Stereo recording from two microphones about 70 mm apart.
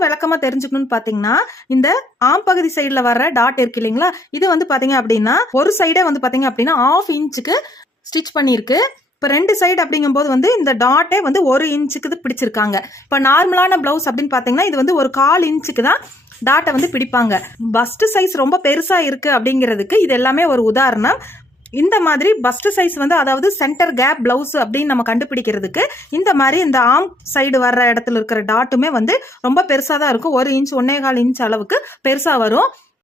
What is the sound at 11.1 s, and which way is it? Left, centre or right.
Speech, left.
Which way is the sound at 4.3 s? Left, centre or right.
Left.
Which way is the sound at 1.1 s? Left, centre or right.
Left.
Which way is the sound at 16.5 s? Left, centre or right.
Left.